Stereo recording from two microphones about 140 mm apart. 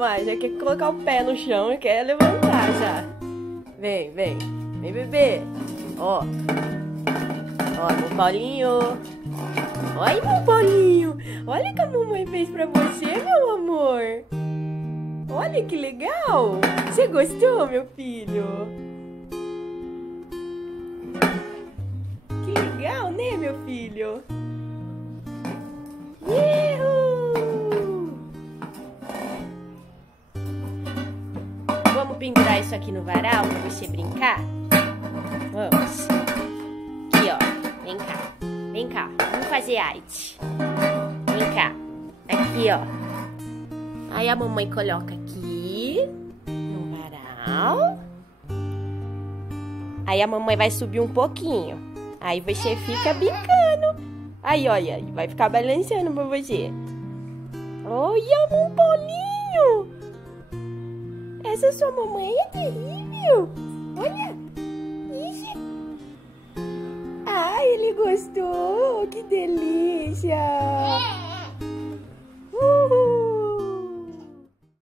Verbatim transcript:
Mas já quer colocar o pé no chão e quer levantar já. Vem, vem. Vem, bebê. Ó. Ó, meu Paulinho. Olha, meu Paulinho. Olha o que a mamãe fez pra você, meu amor. Olha que legal. Você gostou, meu filho? Que legal, né, meu filho? Uhul! Vamos pendurar isso aqui no varal pra você brincar? Vamos. Aqui, ó. Vem cá. Vem cá. Vamos fazer arte. Vem cá. Aqui, ó. Aí a mamãe coloca aqui no varal. Aí a mamãe vai subir um pouquinho. Aí você fica brincando. Aí, olha, vai ficar balançando pra você. Olha, meu Paulinho! Essa sua mamãe é terrível. Olha. Ixi. Ai, ele gostou. Que delícia.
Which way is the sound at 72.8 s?
20° left (ahead or behind).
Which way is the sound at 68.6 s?
20° left (ahead or behind).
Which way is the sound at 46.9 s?
30° right (ahead or behind).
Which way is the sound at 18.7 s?
Centre (ahead or behind).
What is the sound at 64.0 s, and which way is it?
Music, 20° left (ahead or behind).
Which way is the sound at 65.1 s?
15° left (ahead or behind).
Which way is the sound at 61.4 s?
Centre (ahead or behind).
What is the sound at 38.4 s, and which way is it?
Music, centre (ahead or behind).